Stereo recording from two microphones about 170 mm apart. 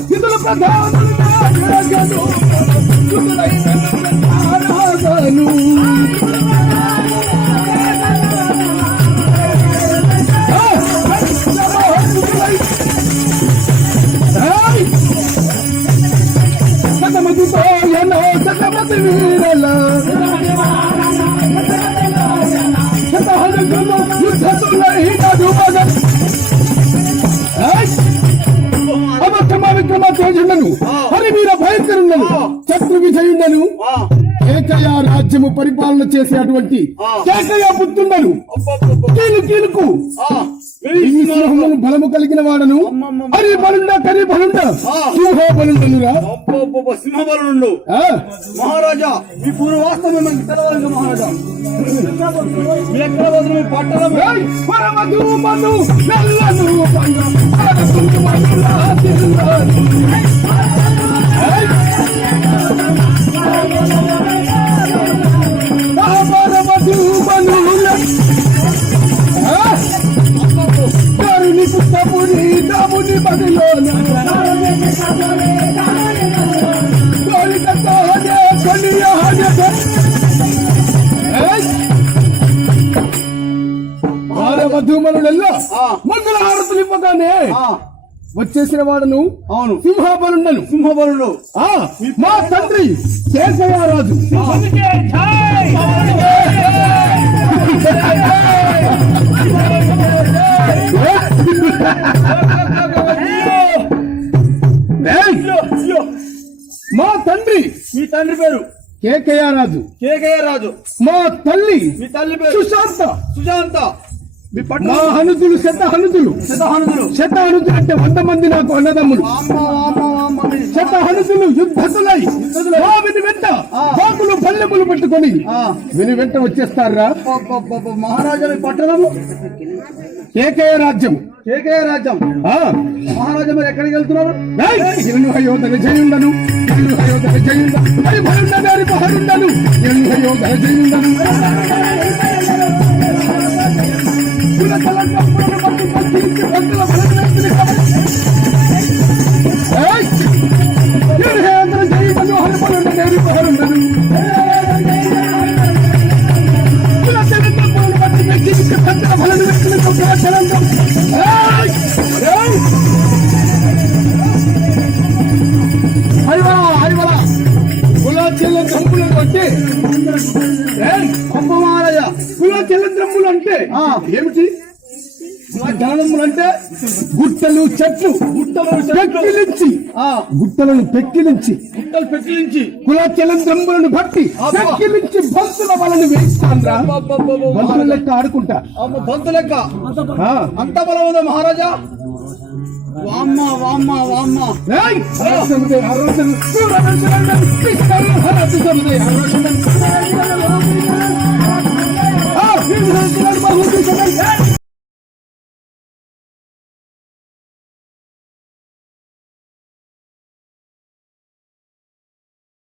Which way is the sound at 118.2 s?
40° right (ahead or behind).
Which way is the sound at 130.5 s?
30° right (ahead or behind).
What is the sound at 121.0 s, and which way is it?
A man's voice, 40° right (ahead or behind).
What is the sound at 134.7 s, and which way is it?
A man's voice, 40° right (ahead or behind).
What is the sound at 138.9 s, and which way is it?
A man's voice, 35° right (ahead or behind).